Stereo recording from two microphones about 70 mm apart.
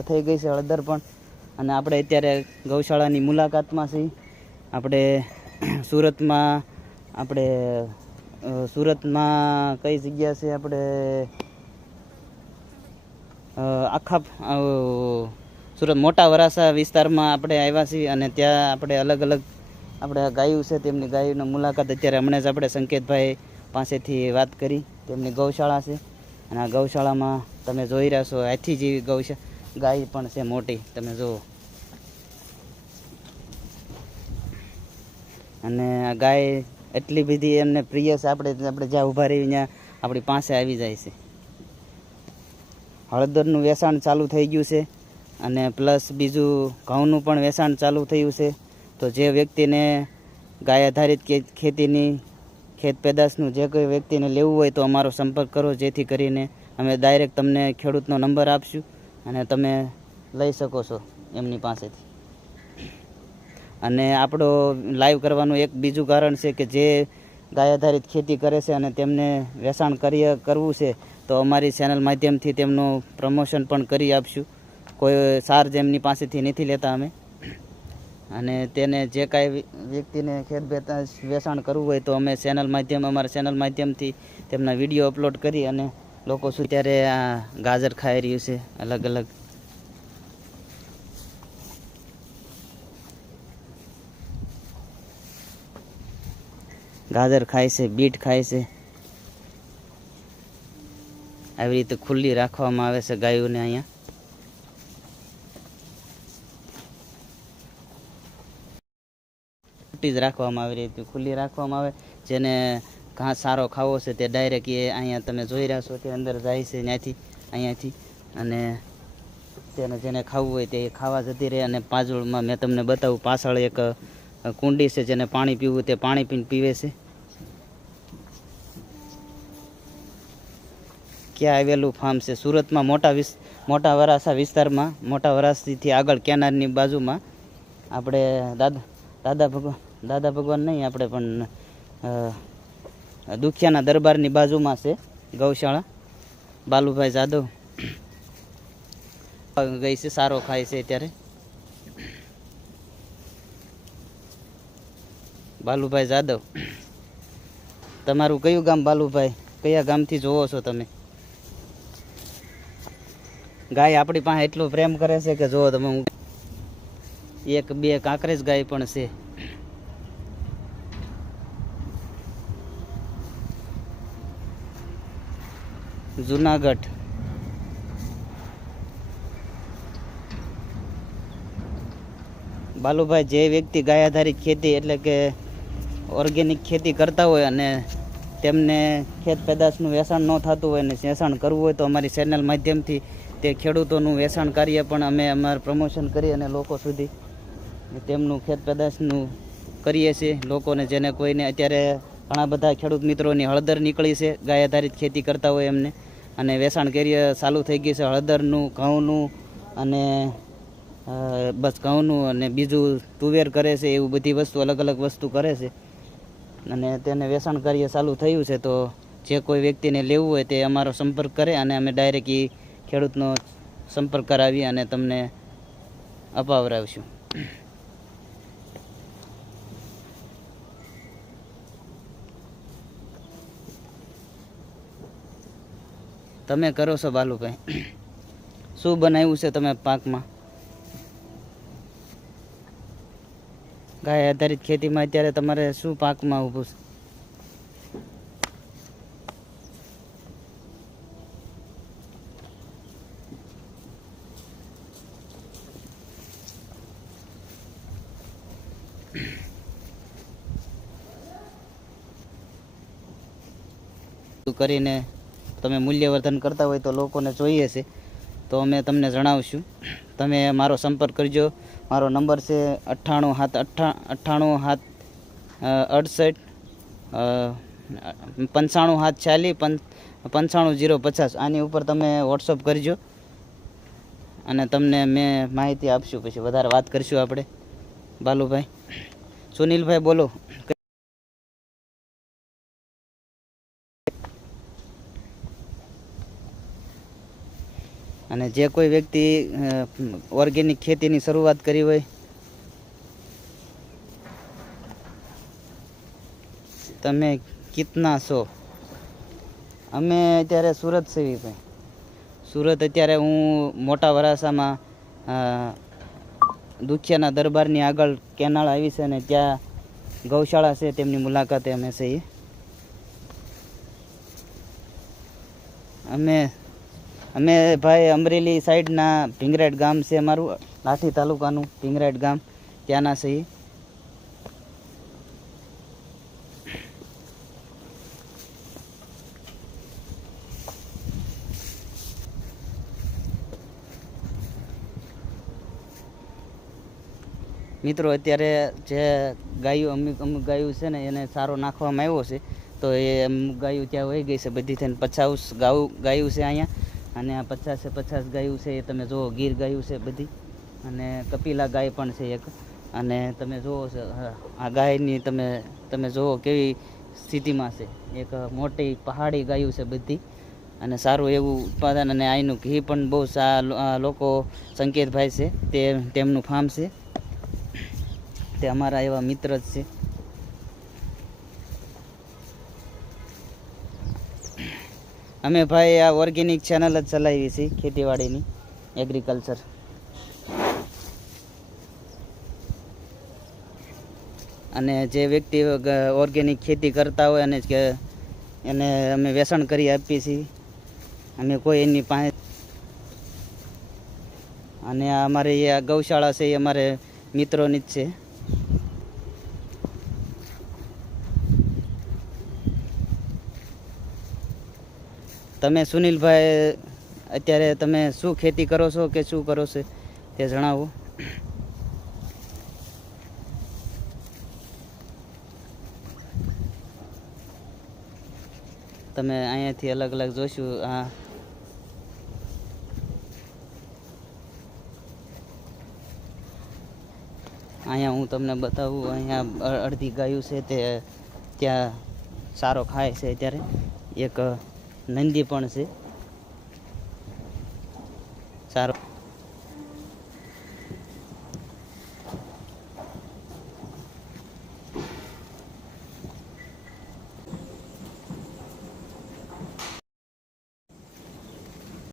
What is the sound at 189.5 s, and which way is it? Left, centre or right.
Speech, right.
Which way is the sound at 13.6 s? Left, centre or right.
Right.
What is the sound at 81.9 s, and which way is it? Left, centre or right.
Speech, right.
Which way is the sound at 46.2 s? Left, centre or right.
Right.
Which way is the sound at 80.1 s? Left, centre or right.
Centre.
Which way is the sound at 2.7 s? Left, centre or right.
Right.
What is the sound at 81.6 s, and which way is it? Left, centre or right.
Speech, centre.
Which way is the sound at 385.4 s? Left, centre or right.
Centre.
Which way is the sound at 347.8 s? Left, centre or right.
Centre.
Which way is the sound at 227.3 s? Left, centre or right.
Centre.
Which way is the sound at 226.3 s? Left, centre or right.
Centre.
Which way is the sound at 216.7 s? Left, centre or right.
Right.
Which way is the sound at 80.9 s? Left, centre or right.
Centre.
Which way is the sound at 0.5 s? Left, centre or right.
Centre.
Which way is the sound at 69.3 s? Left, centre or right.
Right.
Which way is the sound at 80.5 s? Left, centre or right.
Centre.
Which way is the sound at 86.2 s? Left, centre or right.
Centre.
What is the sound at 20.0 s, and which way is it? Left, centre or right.
Speech, centre.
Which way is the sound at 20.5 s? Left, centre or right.
Right.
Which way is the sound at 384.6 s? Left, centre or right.
Centre.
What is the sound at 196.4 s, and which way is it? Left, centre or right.
Speech, centre.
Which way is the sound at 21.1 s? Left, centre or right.
Centre.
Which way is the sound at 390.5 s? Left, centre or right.
Left.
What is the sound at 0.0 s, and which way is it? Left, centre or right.
Speech, right.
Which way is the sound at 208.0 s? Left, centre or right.
Centre.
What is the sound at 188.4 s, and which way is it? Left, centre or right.
Speech, right.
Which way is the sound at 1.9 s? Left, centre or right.
Right.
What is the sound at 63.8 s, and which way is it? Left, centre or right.
Speech, right.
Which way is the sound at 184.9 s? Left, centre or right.
Centre.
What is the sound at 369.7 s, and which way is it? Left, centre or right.
Speech, centre.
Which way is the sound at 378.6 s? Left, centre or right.
Centre.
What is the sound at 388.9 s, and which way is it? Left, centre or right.
Speech, right.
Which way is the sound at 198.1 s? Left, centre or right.
Centre.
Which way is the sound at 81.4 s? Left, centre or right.
Centre.